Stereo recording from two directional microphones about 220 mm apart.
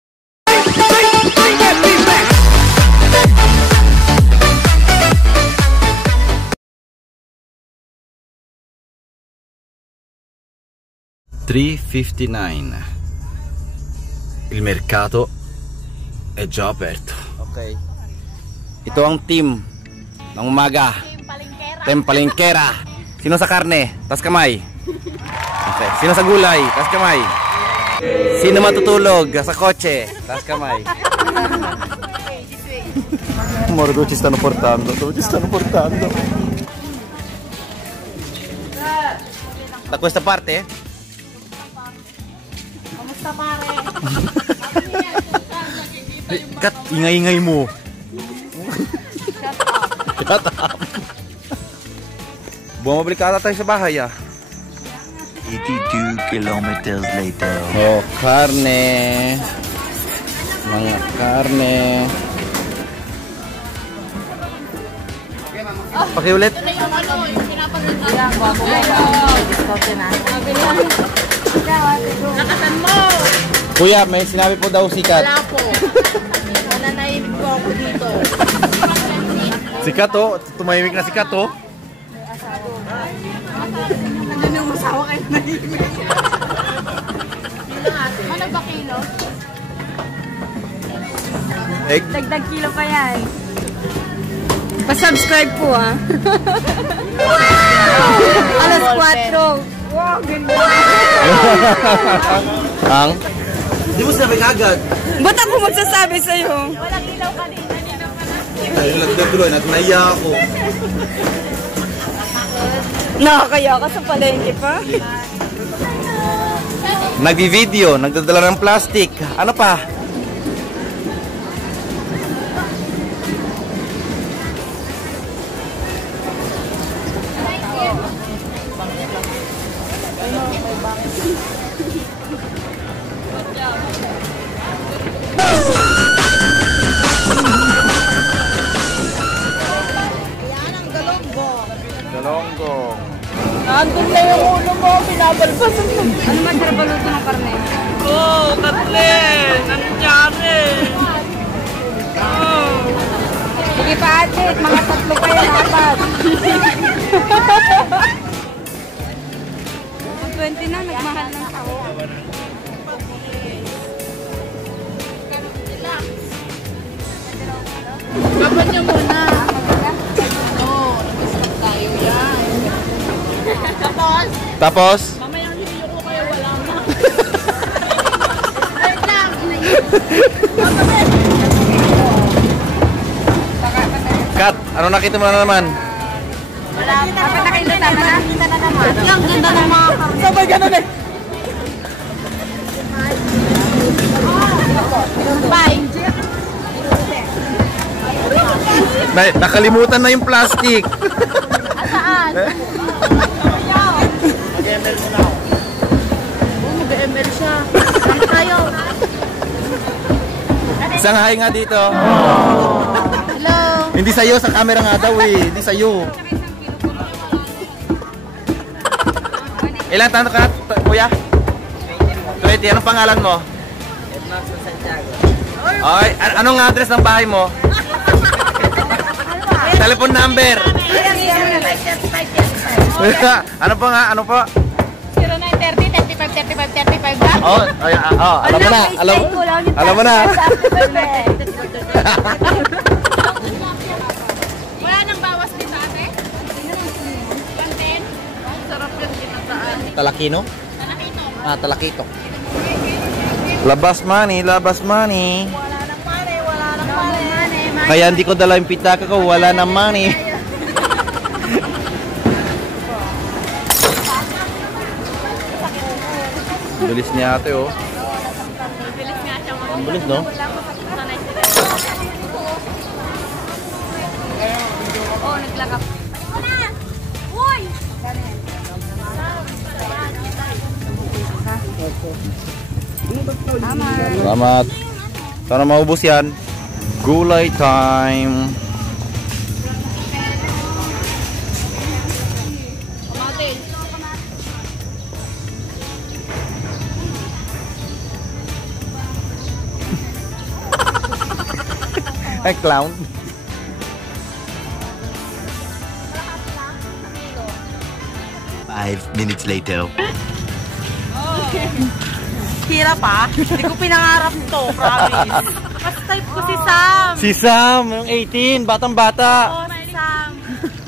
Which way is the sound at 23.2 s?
10° right (ahead or behind).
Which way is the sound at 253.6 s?
10° right (ahead or behind).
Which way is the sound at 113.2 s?
5° right (ahead or behind).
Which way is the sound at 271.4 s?
Centre (ahead or behind).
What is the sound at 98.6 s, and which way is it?
A woman's voice, 15° right (ahead or behind).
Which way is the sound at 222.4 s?
5° right (ahead or behind).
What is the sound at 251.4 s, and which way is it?
Speech, 20° left (ahead or behind).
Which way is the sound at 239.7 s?
10° left (ahead or behind).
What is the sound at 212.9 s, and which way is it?
Speech, 20° right (ahead or behind).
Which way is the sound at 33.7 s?
15° left (ahead or behind).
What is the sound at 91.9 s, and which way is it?
Speech, 10° left (ahead or behind).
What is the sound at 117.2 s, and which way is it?
A man's voice, centre (ahead or behind).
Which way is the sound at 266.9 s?
5° left (ahead or behind).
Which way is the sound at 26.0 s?
10° right (ahead or behind).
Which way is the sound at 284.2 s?
20° left (ahead or behind).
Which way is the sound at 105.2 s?
10° right (ahead or behind).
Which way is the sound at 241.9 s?
15° left (ahead or behind).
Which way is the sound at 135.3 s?
Centre (ahead or behind).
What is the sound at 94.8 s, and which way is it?
Speech, centre (ahead or behind).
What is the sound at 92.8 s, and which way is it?
A woman's voice, 5° right (ahead or behind).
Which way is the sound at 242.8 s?
Centre (ahead or behind).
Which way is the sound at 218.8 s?
Centre (ahead or behind).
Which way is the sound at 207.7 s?
5° left (ahead or behind).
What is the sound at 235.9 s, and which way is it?
Speech, 10° left (ahead or behind).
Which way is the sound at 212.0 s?
Centre (ahead or behind).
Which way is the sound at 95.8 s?
15° right (ahead or behind).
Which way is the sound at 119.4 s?
10° left (ahead or behind).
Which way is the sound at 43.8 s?
Centre (ahead or behind).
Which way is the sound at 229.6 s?
10° right (ahead or behind).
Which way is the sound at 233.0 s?
5° right (ahead or behind).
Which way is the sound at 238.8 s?
25° left (ahead or behind).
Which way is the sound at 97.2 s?
Centre (ahead or behind).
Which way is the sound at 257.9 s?
Centre (ahead or behind).